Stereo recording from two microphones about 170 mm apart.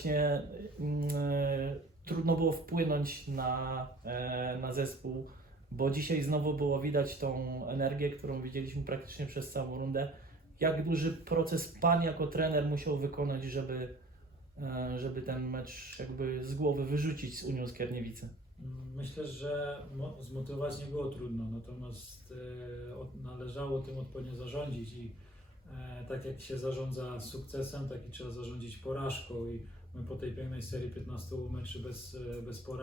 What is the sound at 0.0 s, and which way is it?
Speech, 60° right (ahead or behind).